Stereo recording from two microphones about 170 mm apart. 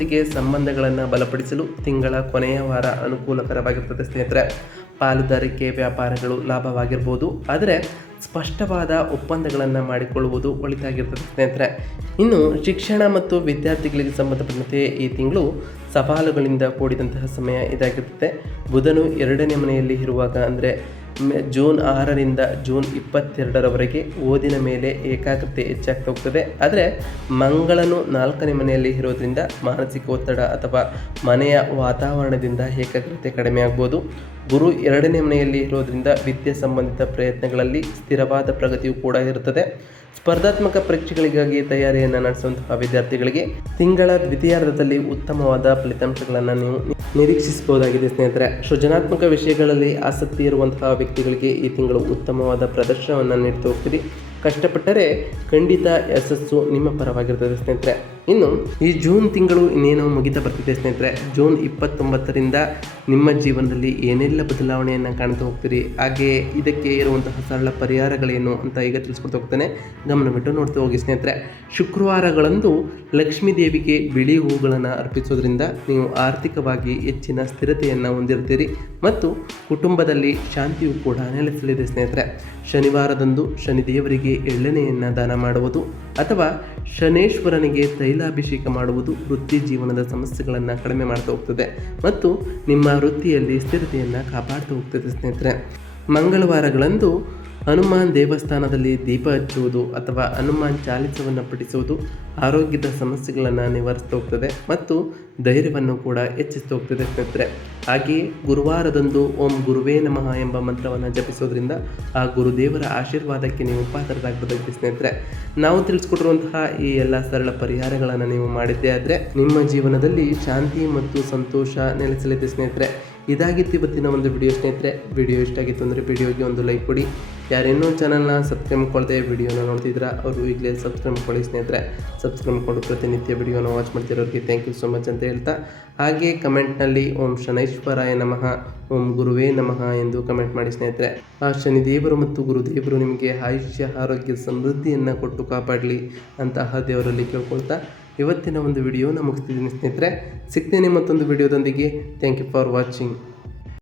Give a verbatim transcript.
ಸಂಬಂಧಗಳನ್ನು ಬಲಪಡಿಸಲು ತಿಂಗಳ ಕೊನೆಯ ವಾರ ಅನುಕೂಲಕರವಾಗಿರ್ತದೆ ಸ್ನೇಹಿತರೆ. ಪಾಲುದಾರಿಕೆ ವ್ಯಾಪಾರಗಳು ಲಾಭವಾಗಿರ್ಬೋದು, ಆದರೆ ಸ್ಪಷ್ಟವಾದ ಒಪ್ಪಂದಗಳನ್ನು ಮಾಡಿಕೊಳ್ಳುವುದು ಒಳಿತಾಗಿರ್ತದೆ ಸ್ನೇಹಿತರೆ. ಇನ್ನು ಶಿಕ್ಷಣ ಮತ್ತು ವಿದ್ಯಾರ್ಥಿಗಳಿಗೆ ಸಂಬಂಧಪಟ್ಟಂತೆ ಈ ತಿಂಗಳು ಸವಾಲುಗಳಿಂದ ಕೂಡಿದಂತಹ ಸಮಯ ಇದಾಗಿರ್ತದೆ. ಬುಧನು ಎರಡನೇ ಮನೆಯಲ್ಲಿ ಇರುವಾಗ ಅಂದರೆ ಜೂನ್ ಆರರಿಂದ ಜೂನ್ ಇಪ್ಪತ್ತೆರಡರವರೆಗೆ ಓದಿನ ಮೇಲೆ ಏಕಾಗ್ರತೆ ಹೆಚ್ಚಾಗ್ತಾ ಹೋಗ್ತದೆ. ಆದರೆ ಮಂಗಳನು ನಾಲ್ಕನೇ ಮನೆಯಲ್ಲಿ ಇರೋದ್ರಿಂದ ಮಾನಸಿಕ ಒತ್ತಡ ಅಥವಾ ಮನೆಯ ವಾತಾವರಣದಿಂದ ಏಕಾಗ್ರತೆ ಕಡಿಮೆ ಆಗ್ಬೋದು. ಗುರು ಎರಡನೇ ಮನೆಯಲ್ಲಿ ಇರೋದ್ರಿಂದ ವಿದ್ಯೆ ಸಂಬಂಧಿತ ಪ್ರಯತ್ನಗಳಲ್ಲಿ ಸ್ಥಿರವಾದ ಪ್ರಗತಿಯು ಕೂಡ ಇರುತ್ತದೆ. ಸ್ಪರ್ಧಾತ್ಮಕ ಪರೀಕ್ಷೆಗಳಿಗಾಗಿ ತಯಾರಿಯನ್ನು ನಡೆಸುವಂತಹ ವಿದ್ಯಾರ್ಥಿಗಳಿಗೆ ತಿಂಗಳ ದ್ವಿತೀಯಾರ್ಧದಲ್ಲಿ ಉತ್ತಮವಾದ ಫಲಿತಾಂಶಗಳನ್ನು ನೀವು ನಿರೀಕ್ಷಿಸಬಹುದಾಗಿದೆ ಸ್ನೇಹಿತರೆ. ಸೃಜನಾತ್ಮಕ ವಿಷಯಗಳಲ್ಲಿ ಆಸಕ್ತಿ ಇರುವಂತಹ ವ್ಯಕ್ತಿಗಳಿಗೆ ಈ ತಿಂಗಳು ಉತ್ತಮವಾದ ಪ್ರದರ್ಶನವನ್ನು ನೀಡ್ತಾ ಹೋಗ್ತೀರಿ. ಕಷ್ಟಪಟ್ಟರೆ ಖಂಡಿತ ಯಶಸ್ಸು ನಿಮ್ಮ ಪರವಾಗಿರ್ತದೆ ಸ್ನೇಹಿತರೆ. ಇನ್ನು ಈ ಜೂನ್ ತಿಂಗಳು ಇನ್ನೇನೋ ಮುಗಿತಾ ಬರ್ತಿದೆ ಸ್ನೇಹಿತರೆ. ಜೂನ್ ಇಪ್ಪತ್ತೊಂಬತ್ತರಿಂದ ನಿಮ್ಮ ಜೀವನದಲ್ಲಿ ಏನೆಲ್ಲ ಬದಲಾವಣೆಯನ್ನು ಕಾಣ್ತಾ ಹೋಗ್ತೀರಿ, ಹಾಗೆ ಇದಕ್ಕೆ ಇರುವಂತಹ ಸರಳ ಪರಿಹಾರಗಳೇನು ಅಂತ ಈಗ ತಿಳಿಸ್ಕೊಡ್ತಾ ಹೋಗ್ತಾನೆ. ಗಮನವಿಟ್ಟು ನೋಡ್ತಾ ಹೋಗಿ ಸ್ನೇಹಿತರೆ. ಶುಕ್ರವಾರಗಳಂದು ಲಕ್ಷ್ಮೀ ದೇವಿಗೆ ಬಿಳಿ ಹೂಗಳನ್ನು ಅರ್ಪಿಸೋದ್ರಿಂದ ನೀವು ಆರ್ಥಿಕವಾಗಿ ಹೆಚ್ಚಿನ ಸ್ಥಿರತೆಯನ್ನು ಹೊಂದಿರ್ತೀರಿ ಮತ್ತು ಕುಟುಂಬದಲ್ಲಿ ಶಾಂತಿಯು ಕೂಡ ನೆಲೆಸಲಿದೆ ಸ್ನೇಹಿತರೆ. ಶನಿವಾರದಂದು ಶನಿದೇವರಿಗೆ ಎಳ್ಳೆಣ್ಣೆಯನ್ನು ದಾನ ಮಾಡುವುದು ಅಥವಾ ಶನೇಶ್ವರನಿಗೆ ತೈಲಾಭಿಷೇಕ ಮಾಡುವುದು ವೃತ್ತಿ ಜೀವನದ ಸಮಸ್ಯೆಗಳನ್ನು ಕಡಿಮೆ ಮಾಡ್ತಾ ಹೋಗ್ತದೆ ಮತ್ತು ನಿಮ್ಮ ವೃತ್ತಿಯಲ್ಲಿ ಸ್ಥಿರತೆಯನ್ನು ಕಾಪಾಡ್ತಾ ಹೋಗ್ತದೆ ಸ್ನೇಹಿತರೆ. ಮಂಗಳವಾರಗಳಂದು ಹನುಮಾನ್ ದೇವಸ್ಥಾನದಲ್ಲಿ ದೀಪ ಹಚ್ಚುವುದು ಅಥವಾ ಹನುಮಾನ್ ಚಾಲಿಸವನ್ನು ಪಠಿಸುವುದು ಆರೋಗ್ಯದ ಸಮಸ್ಯೆಗಳನ್ನು ನಿವಾರಿಸ್ತಾ ಹೋಗ್ತದೆ ಮತ್ತು ಧೈರ್ಯವನ್ನು ಕೂಡ ಹೆಚ್ಚಿಸ್ತಾ ಹೋಗ್ತದೆ ಸ್ನೇಹಿತರೆ. ಹಾಗೆಯೇ ಗುರುವಾರದಂದು ಓಂ ಗುರುವೇ ನಮಃ ಎಂಬ ಮಂತ್ರವನ್ನು ಜಪಿಸೋದ್ರಿಂದ ಆ ಗುರುದೇವರ ಆಶೀರ್ವಾದಕ್ಕೆ ನೀವು ಪಾತ್ರರಾಗಬೇಕಾಗಿದೆ ಸ್ನೇಹಿತರೆ. ನಾವು ತಿಳಿಸ್ಕೊಟ್ಟಿರುವಂತಹ ಈ ಎಲ್ಲ ಸರಳ ಪರಿಹಾರಗಳನ್ನು ನೀವು ಮಾಡಿದ್ದೇ ಆದರೆ ನಿಮ್ಮ ಜೀವನದಲ್ಲಿ ಶಾಂತಿ ಮತ್ತು ಸಂತೋಷ ನೆಲೆಸಲಿದೆ ಸ್ನೇಹಿತರೆ. ಇದಾಗಿತ್ತು ಇವತ್ತಿನ ಒಂದು ವಿಡಿಯೋ ಸ್ನೇಹಿತರೆ. ವಿಡಿಯೋ ಇಷ್ಟ ಆಗಿತ್ತು ಅಂದರೆ ವಿಡಿಯೋಗೆ ಒಂದು ಲೈಕ್ ಕೊಡಿ. ಯಾರೇನೋ ಚಾನಲ್ನ ಸಬ್ಸ್ಕ್ರೈಬ್ ಮಾಡ್ಕೊಳ್ಳದೆ ವಿಡಿಯೋನ ನೋಡ್ತಿದ್ರೆ ಅವರು ಈಗಲೇ ಸಬ್ಸ್ಕ್ರೈಬ್ ಮಾಡ್ಕೊಳ್ಳಿ ಸ್ನೇಹಿತರೆ. ಸಬ್ಸ್ಕ್ರೈಬ್ ಮಾಡ್ಕೊಂಡು ಪ್ರತಿನಿತ್ಯ ವಿಡಿಯೋನ watch ಮಾಡ್ತಿರೋರಿಗೆ thank you so much ಅಂತ ಹೇಳ್ತಾ, ಹಾಗೆ ಕಮೆಂಟ್ನಲ್ಲಿ ಓಂ ಶನೈಶ್ವರಾಯ ನಮಃ ಓಂ ಗುರುವೇ ನಮಃ ಎಂದು ಕಮೆಂಟ್ ಮಾಡಿ ಸ್ನೇಹಿತರೆ. ಆ ಶನಿದೇವರು ಮತ್ತು ಗುರುದೇವರು ನಿಮಗೆ ಆಯುಷ್ಯ ಆರೋಗ್ಯ ಸಮೃದ್ಧಿಯನ್ನು ಕೊಟ್ಟು ಕಾಪಾಡಲಿ ಅಂತಹ ದೇವರಲ್ಲಿ ಕೇಳ್ಕೊಳ್ತಾ ಇವತ್ತಿನ ಒಂದು ವಿಡಿಯೋನ ಮುಗಿಸ್ತಿದ್ದೀನಿ ಸ್ನೇಹಿತರೆ. ಸಿಗ್ತೇನೆ ಮತ್ತೊಂದು ವಿಡಿಯೋದೊಂದಿಗೆ. Thank you for watching.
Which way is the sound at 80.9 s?
Centre (ahead or behind).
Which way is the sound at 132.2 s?
20° left (ahead or behind).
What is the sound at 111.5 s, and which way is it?
Speech, 15° left (ahead or behind).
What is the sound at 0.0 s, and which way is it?
Speech, 5° left (ahead or behind).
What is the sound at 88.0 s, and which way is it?
Speech, 15° left (ahead or behind).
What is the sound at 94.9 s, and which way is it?
Speech, 20° left (ahead or behind).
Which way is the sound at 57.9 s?
15° left (ahead or behind).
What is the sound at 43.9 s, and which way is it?
Speech, 15° left (ahead or behind).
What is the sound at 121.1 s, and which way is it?
Speech, centre (ahead or behind).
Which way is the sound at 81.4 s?
15° left (ahead or behind).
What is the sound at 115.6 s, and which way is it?
Speech, 10° left (ahead or behind).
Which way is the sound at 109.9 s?
10° left (ahead or behind).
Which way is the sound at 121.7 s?
20° left (ahead or behind).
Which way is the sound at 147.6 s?
20° left (ahead or behind).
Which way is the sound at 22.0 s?
5° left (ahead or behind).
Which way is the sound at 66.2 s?
15° left (ahead or behind).